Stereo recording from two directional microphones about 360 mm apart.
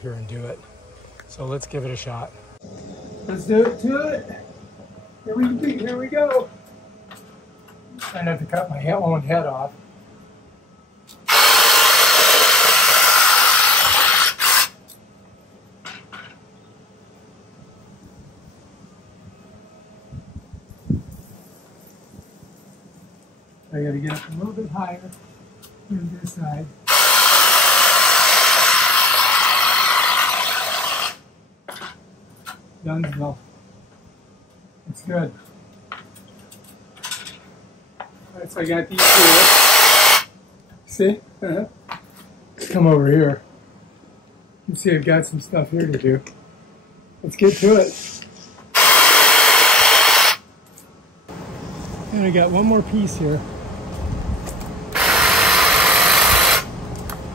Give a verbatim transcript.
here and do it. So let's give it a shot. Let's do it to it. Here we, here we go. Try not to cut my own head off. I gotta get up a little bit higher on this side. Dunsville. It's good. Alright, so I got these here. See? Uh-huh. Let's come over here. You can see I've got some stuff here to do. Let's get to it. And I got one more piece here.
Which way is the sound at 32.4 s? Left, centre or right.
Centre.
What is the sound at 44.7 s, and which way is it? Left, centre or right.
Speech, left.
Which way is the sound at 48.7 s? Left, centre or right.
Centre.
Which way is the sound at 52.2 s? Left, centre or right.
Right.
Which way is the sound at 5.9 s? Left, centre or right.
Centre.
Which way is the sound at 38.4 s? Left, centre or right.
Centre.